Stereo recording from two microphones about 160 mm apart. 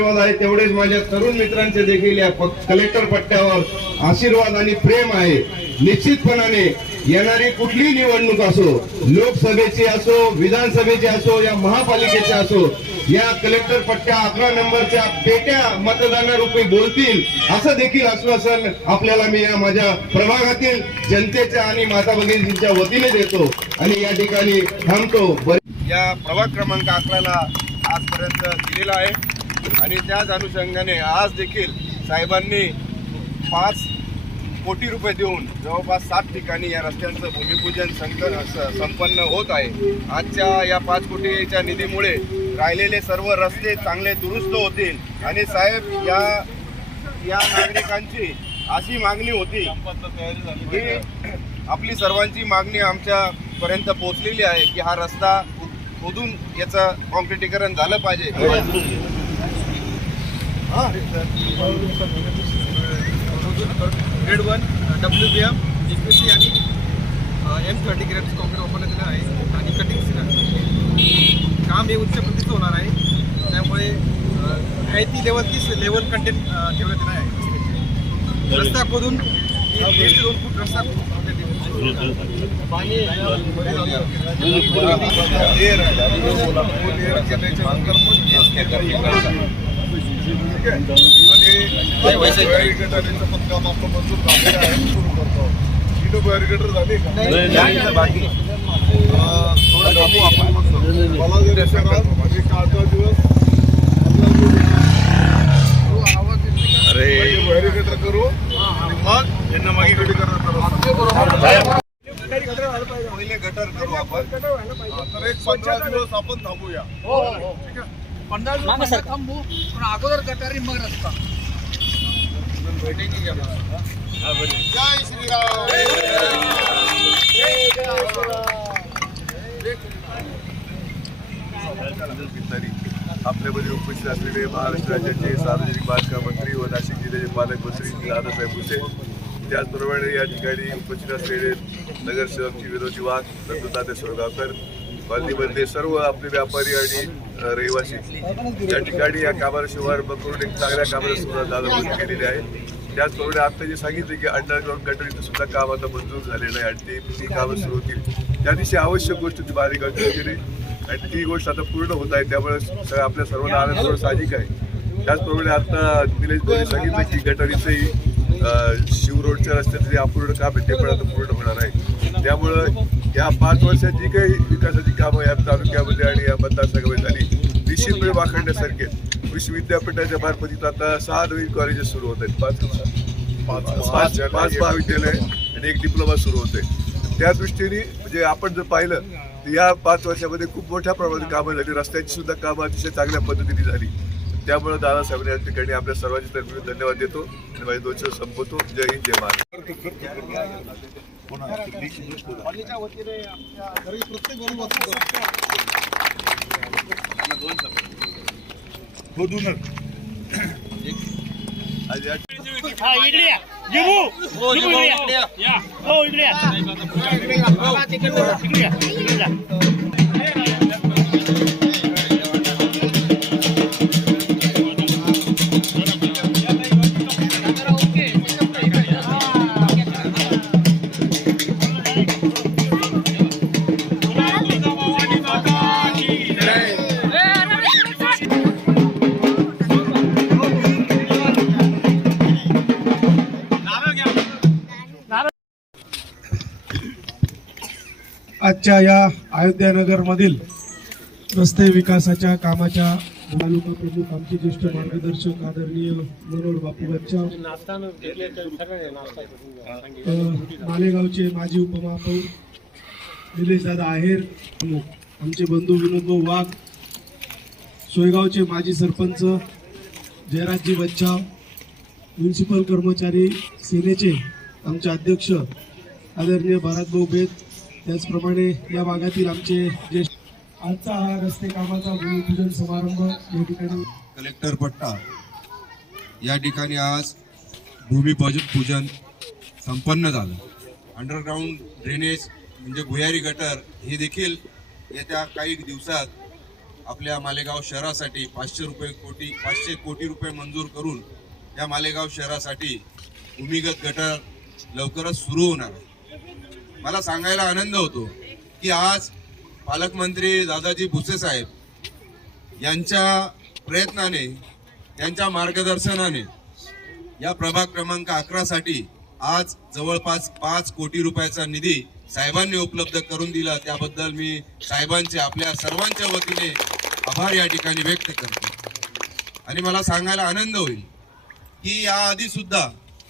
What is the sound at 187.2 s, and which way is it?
Speech, 10° left (ahead or behind).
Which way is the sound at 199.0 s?
50° left (ahead or behind).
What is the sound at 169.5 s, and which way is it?
Speech, 5° left (ahead or behind).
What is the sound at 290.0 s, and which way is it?
A man's voice, 40° left (ahead or behind).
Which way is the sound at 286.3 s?
45° left (ahead or behind).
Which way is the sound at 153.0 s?
5° left (ahead or behind).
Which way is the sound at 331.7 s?
45° left (ahead or behind).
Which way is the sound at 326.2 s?
45° left (ahead or behind).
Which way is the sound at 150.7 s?
20° left (ahead or behind).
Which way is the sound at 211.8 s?
20° left (ahead or behind).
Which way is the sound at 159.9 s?
45° right (ahead or behind).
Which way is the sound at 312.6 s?
40° left (ahead or behind).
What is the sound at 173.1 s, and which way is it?
Speech, 5° left (ahead or behind).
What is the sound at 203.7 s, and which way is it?
Speech, 55° right (ahead or behind).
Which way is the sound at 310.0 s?
45° left (ahead or behind).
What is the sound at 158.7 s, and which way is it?
Speech, 5° left (ahead or behind).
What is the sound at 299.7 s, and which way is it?
A man's voice, 45° left (ahead or behind).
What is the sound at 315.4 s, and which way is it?
A man's voice, 40° left (ahead or behind).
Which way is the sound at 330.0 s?
40° left (ahead or behind).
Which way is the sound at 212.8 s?
55° right (ahead or behind).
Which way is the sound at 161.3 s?
5° left (ahead or behind).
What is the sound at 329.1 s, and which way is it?
Typing, 40° left (ahead or behind).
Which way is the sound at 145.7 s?
Centre (ahead or behind).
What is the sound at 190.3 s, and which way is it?
A man's voice, 5° left (ahead or behind).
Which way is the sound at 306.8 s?
40° left (ahead or behind).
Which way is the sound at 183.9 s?
5° left (ahead or behind).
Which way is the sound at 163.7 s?
25° left (ahead or behind).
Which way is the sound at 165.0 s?
10° left (ahead or behind).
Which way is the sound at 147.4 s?
5° left (ahead or behind).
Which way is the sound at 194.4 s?
Centre (ahead or behind).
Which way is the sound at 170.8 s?
25° left (ahead or behind).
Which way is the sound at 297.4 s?
45° left (ahead or behind).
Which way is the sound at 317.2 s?
40° left (ahead or behind).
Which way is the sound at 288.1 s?
45° left (ahead or behind).